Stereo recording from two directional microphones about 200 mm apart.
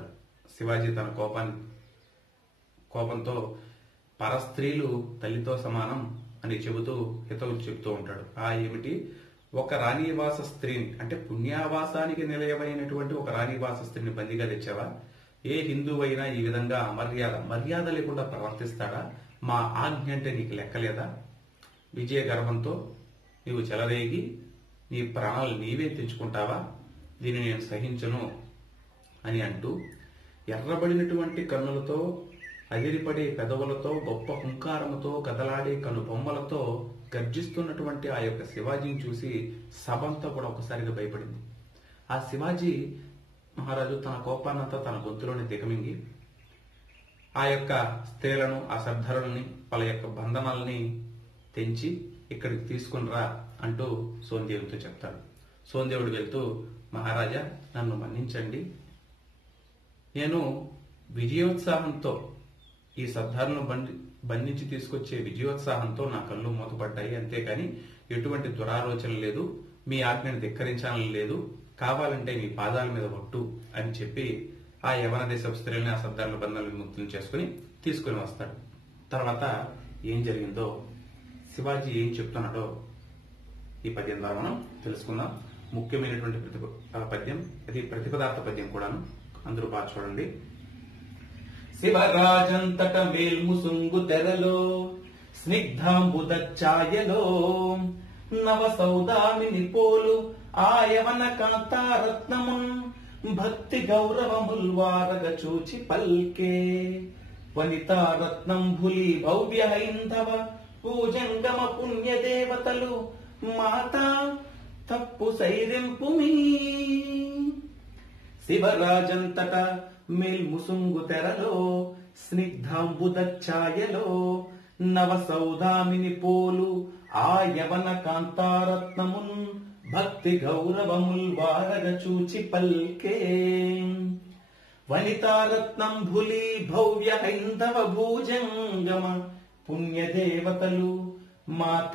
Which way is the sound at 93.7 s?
20° right (ahead or behind).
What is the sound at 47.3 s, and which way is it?
Speech, centre (ahead or behind).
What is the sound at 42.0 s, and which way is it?
Speech, centre (ahead or behind).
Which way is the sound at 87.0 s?
5° right (ahead or behind).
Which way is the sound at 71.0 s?
Centre (ahead or behind).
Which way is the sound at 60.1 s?
Centre (ahead or behind).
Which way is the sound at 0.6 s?
Centre (ahead or behind).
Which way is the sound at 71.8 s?
Centre (ahead or behind).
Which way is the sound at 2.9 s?
Centre (ahead or behind).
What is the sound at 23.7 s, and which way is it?
Speech, centre (ahead or behind).